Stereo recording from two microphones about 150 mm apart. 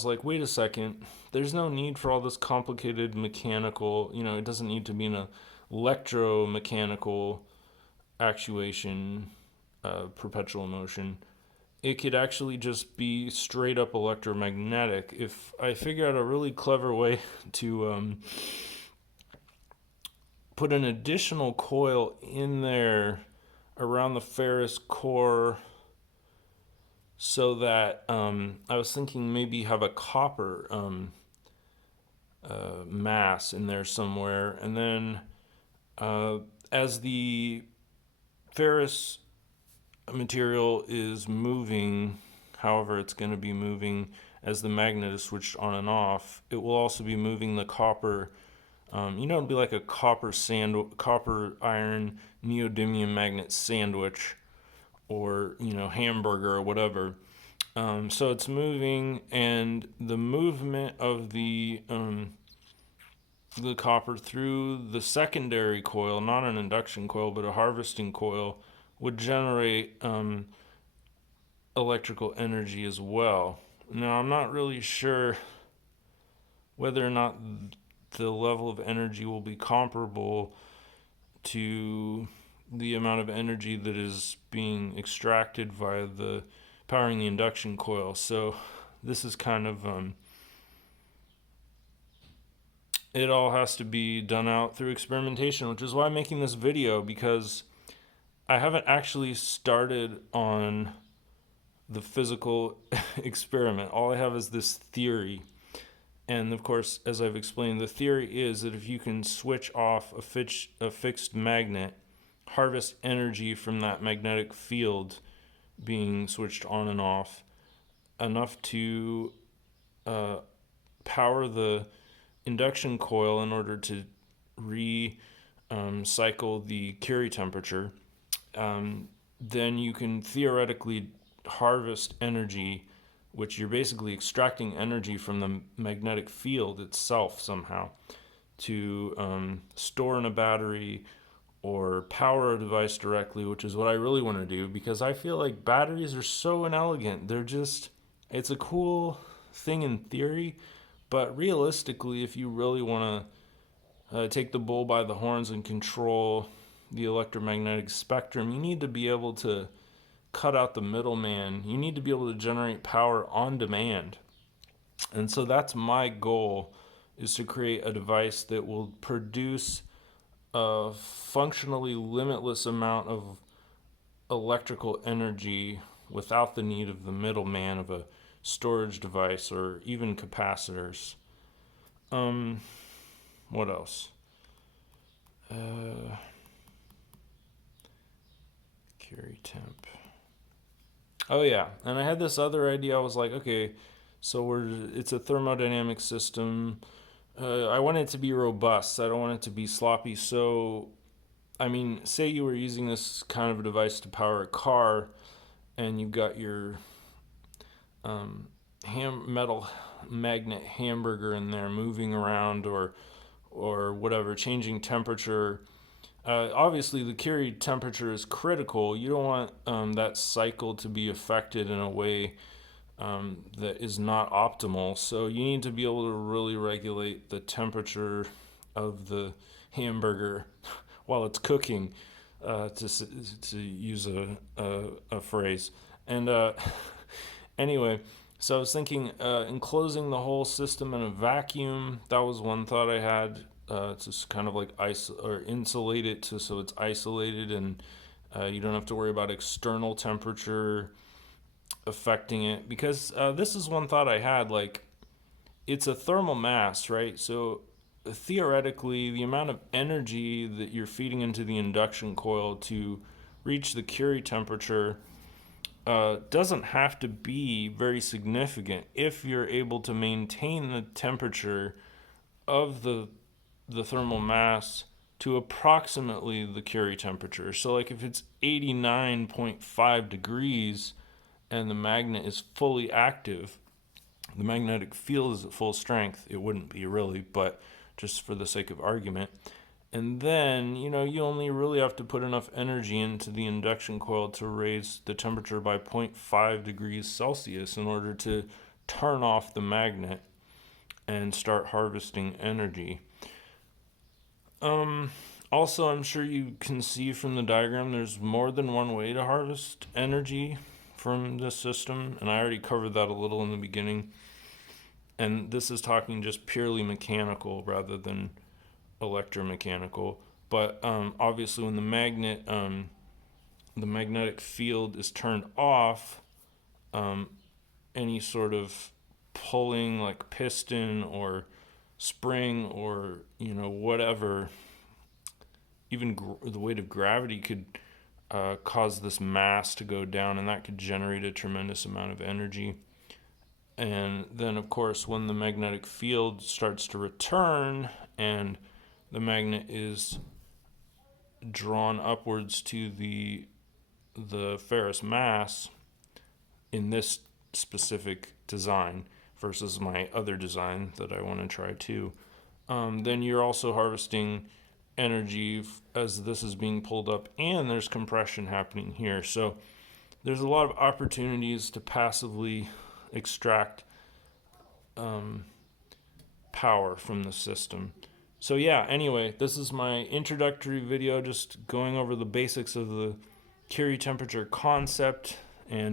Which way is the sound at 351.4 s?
55° left (ahead or behind).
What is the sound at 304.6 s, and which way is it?
Speech, 50° left (ahead or behind).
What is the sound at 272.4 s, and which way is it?
Speech, 50° left (ahead or behind).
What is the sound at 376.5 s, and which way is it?
Speech, 50° left (ahead or behind).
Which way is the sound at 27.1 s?
50° left (ahead or behind).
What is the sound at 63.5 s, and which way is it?
Speech, 50° left (ahead or behind).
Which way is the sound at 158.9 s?
40° left (ahead or behind).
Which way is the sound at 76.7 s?
50° left (ahead or behind).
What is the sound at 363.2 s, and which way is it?
Speech, 45° left (ahead or behind).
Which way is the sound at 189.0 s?
50° left (ahead or behind).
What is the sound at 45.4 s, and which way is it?
Speech, 50° left (ahead or behind).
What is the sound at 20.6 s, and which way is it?
Speech, 50° left (ahead or behind).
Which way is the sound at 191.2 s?
45° left (ahead or behind).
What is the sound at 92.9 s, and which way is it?
Speech, 50° left (ahead or behind).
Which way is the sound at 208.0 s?
40° left (ahead or behind).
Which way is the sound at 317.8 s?
50° left (ahead or behind).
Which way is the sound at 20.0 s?
45° left (ahead or behind).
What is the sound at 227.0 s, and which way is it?
Speech, 40° left (ahead or behind).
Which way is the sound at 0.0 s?
45° left (ahead or behind).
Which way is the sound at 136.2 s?
40° left (ahead or behind).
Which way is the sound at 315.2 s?
50° left (ahead or behind).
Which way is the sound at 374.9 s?
45° left (ahead or behind).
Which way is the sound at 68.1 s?
50° left (ahead or behind).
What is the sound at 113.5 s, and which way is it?
Speech, 50° left (ahead or behind).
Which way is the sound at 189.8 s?
50° left (ahead or behind).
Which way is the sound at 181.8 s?
50° left (ahead or behind).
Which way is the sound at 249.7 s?
40° left (ahead or behind).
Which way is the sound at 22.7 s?
45° left (ahead or behind).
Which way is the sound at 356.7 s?
50° left (ahead or behind).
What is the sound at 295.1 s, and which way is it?
Speech, 45° left (ahead or behind).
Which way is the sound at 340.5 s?
55° left (ahead or behind).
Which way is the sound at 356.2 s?
50° left (ahead or behind).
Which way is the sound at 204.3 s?
40° left (ahead or behind).